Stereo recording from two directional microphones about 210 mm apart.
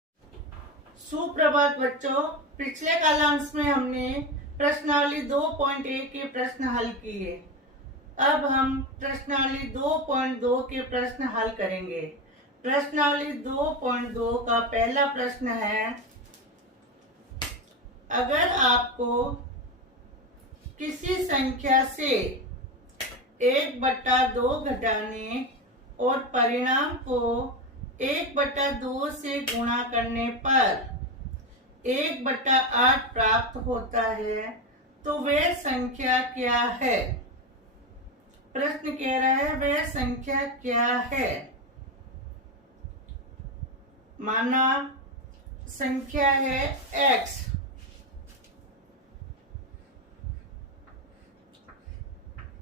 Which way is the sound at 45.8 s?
40° right (ahead or behind).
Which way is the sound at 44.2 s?
40° right (ahead or behind).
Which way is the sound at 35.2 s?
35° right (ahead or behind).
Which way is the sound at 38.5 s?
35° right (ahead or behind).